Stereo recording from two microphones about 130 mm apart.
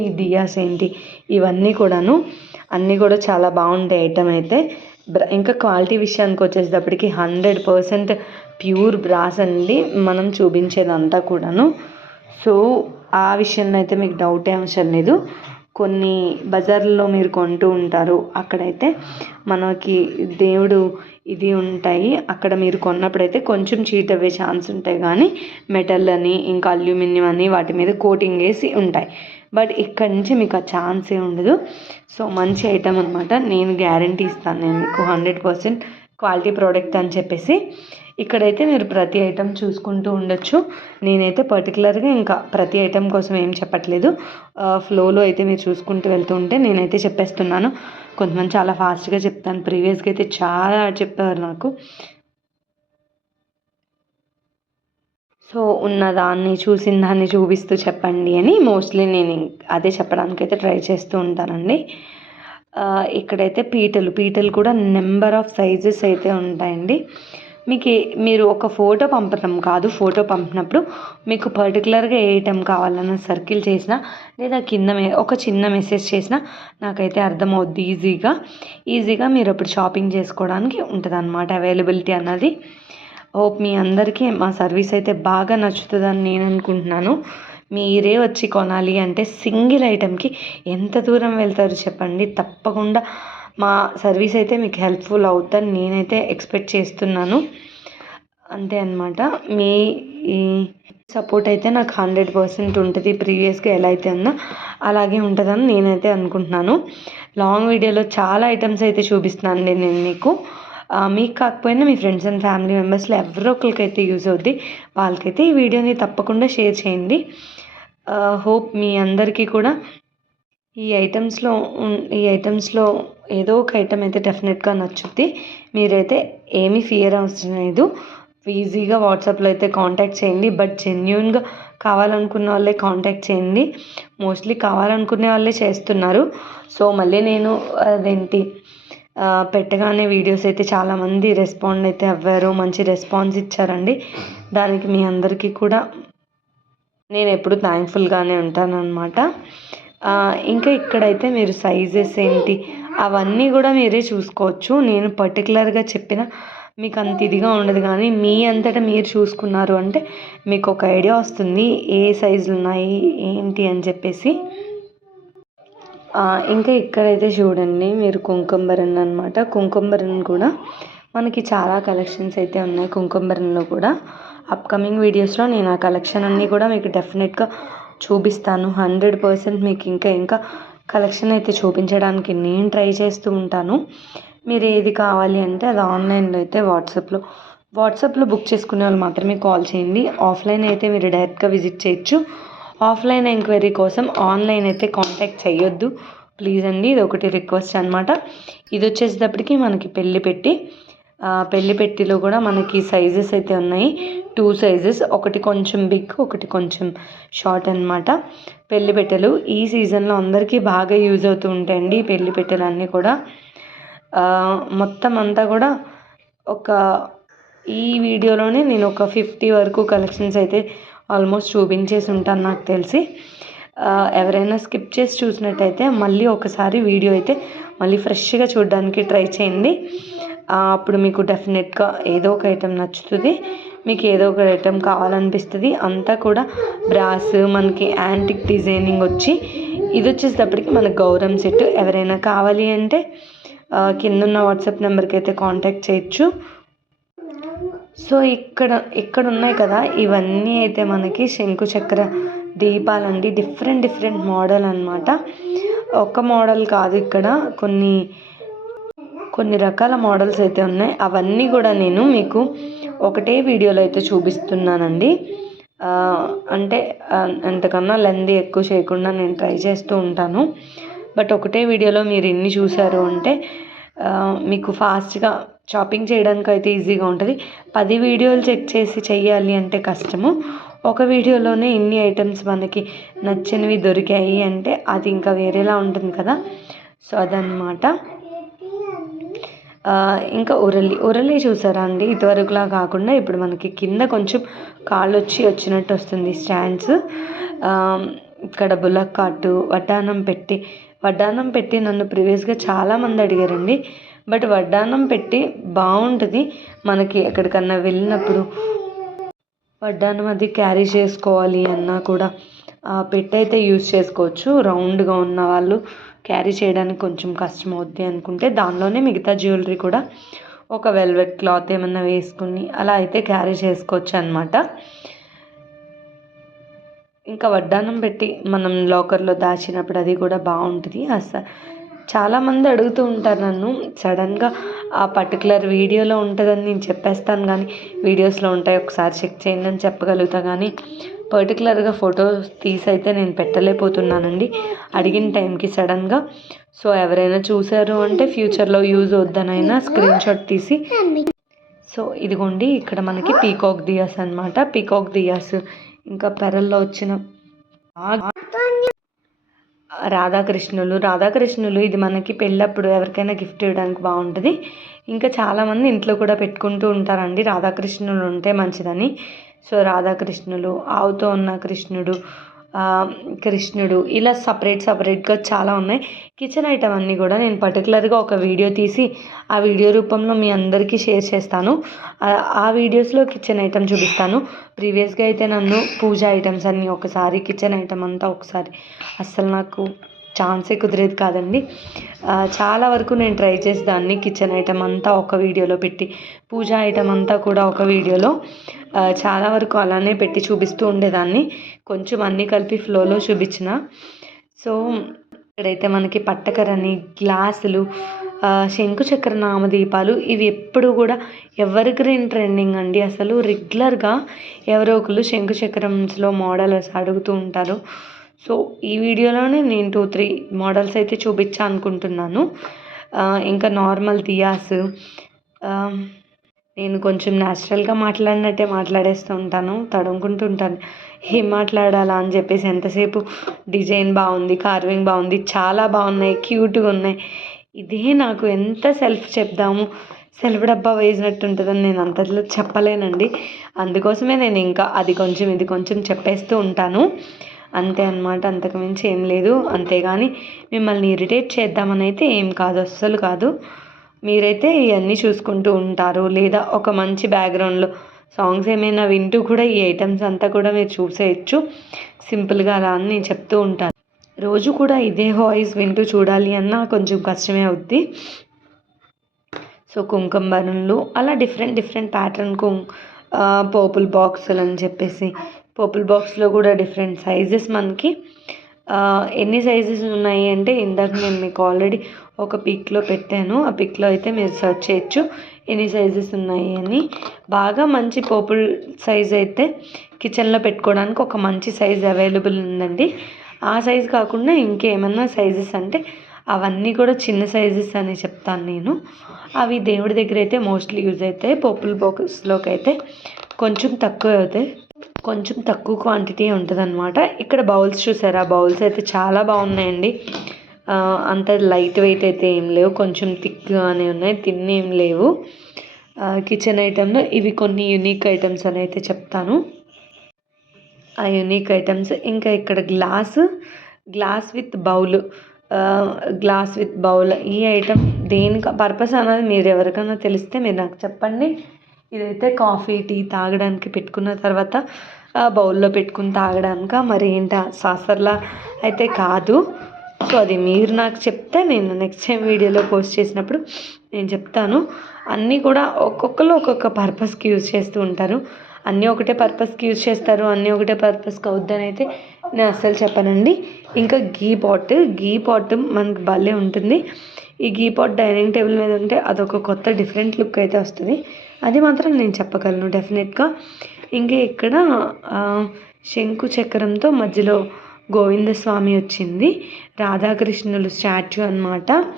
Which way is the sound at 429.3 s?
20° right (ahead or behind).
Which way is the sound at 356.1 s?
30° right (ahead or behind).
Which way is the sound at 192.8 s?
10° right (ahead or behind).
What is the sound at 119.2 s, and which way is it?
A woman's voice, 15° right (ahead or behind).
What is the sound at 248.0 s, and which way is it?
A woman's voice, 25° right (ahead or behind).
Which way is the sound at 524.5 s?
15° right (ahead or behind).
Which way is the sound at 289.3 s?
15° right (ahead or behind).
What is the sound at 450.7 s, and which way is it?
Speech, 5° right (ahead or behind).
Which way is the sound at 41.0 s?
25° right (ahead or behind).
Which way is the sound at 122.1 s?
25° right (ahead or behind).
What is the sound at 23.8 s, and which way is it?
A woman's voice, 20° right (ahead or behind).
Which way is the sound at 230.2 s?
15° right (ahead or behind).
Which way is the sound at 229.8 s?
Centre (ahead or behind).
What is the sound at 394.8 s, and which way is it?
A woman's voice, 20° right (ahead or behind).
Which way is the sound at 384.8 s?
20° right (ahead or behind).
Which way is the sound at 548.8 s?
15° right (ahead or behind).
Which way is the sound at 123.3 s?
35° right (ahead or behind).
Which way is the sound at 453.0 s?
15° right (ahead or behind).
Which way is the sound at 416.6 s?
15° right (ahead or behind).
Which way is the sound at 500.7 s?
10° right (ahead or behind).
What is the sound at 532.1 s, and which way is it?
A woman's voice, 20° right (ahead or behind).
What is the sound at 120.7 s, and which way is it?
A woman's voice, 25° right (ahead or behind).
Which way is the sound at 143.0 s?
20° right (ahead or behind).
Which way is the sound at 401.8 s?
15° right (ahead or behind).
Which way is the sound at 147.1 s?
20° right (ahead or behind).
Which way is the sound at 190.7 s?
30° right (ahead or behind).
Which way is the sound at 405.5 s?
20° right (ahead or behind).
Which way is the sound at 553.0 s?
35° right (ahead or behind).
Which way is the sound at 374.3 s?
30° right (ahead or behind).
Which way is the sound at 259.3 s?
20° right (ahead or behind).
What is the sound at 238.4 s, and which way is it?
A woman's voice, 15° right (ahead or behind).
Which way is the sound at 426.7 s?
20° right (ahead or behind).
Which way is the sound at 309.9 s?
25° right (ahead or behind).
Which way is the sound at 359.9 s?
15° right (ahead or behind).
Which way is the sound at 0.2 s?
15° right (ahead or behind).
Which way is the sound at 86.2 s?
45° right (ahead or behind).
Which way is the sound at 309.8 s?
25° right (ahead or behind).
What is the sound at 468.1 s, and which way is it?
Speech, centre (ahead or behind).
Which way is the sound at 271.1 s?
5° right (ahead or behind).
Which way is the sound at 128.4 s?
25° right (ahead or behind).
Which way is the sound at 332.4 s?
5° right (ahead or behind).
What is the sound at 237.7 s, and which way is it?
Speech, 15° right (ahead or behind).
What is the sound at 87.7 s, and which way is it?
A woman's voice, 15° right (ahead or behind).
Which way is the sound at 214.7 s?
10° right (ahead or behind).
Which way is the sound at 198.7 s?
Centre (ahead or behind).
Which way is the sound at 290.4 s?
10° right (ahead or behind).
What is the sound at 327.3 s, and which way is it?
A woman's voice, 15° right (ahead or behind).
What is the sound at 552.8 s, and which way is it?
A woman's voice, 20° right (ahead or behind).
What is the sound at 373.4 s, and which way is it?
Speech, 30° right (ahead or behind).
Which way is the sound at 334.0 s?
15° right (ahead or behind).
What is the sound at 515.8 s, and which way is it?
A woman's voice, 20° right (ahead or behind).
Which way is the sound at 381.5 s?
20° right (ahead or behind).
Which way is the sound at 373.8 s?
50° right (ahead or behind).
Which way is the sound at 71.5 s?
10° right (ahead or behind).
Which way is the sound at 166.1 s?
25° right (ahead or behind).